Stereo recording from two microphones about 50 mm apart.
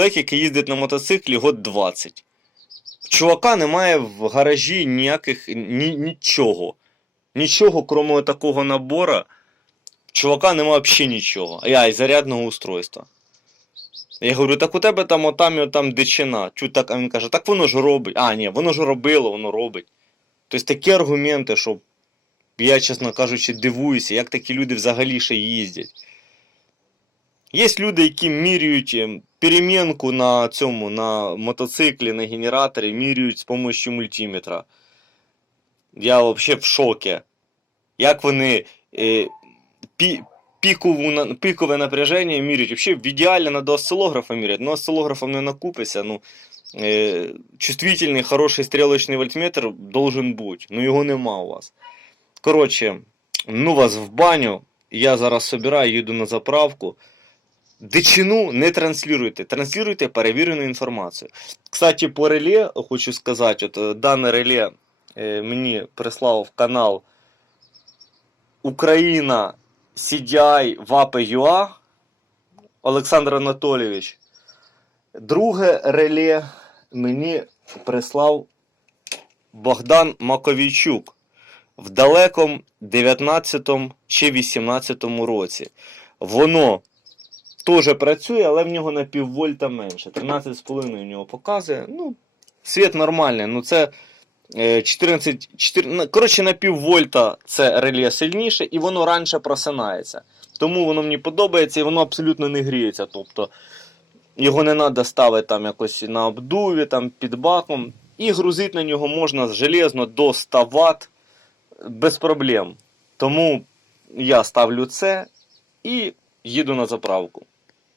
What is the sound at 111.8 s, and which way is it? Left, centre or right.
Speech, right.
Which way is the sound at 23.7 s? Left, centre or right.
Right.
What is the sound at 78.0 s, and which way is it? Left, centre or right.
Speech, right.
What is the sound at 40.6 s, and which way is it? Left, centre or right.
A man's voice, right.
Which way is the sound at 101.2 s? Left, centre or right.
Right.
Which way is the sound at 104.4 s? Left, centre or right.
Right.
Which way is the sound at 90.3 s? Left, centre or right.
Right.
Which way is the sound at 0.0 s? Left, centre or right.
Right.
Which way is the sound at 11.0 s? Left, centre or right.
Right.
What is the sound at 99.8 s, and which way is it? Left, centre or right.
Speech, right.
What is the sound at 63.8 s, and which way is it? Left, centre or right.
Speech, right.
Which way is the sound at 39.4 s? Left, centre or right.
Right.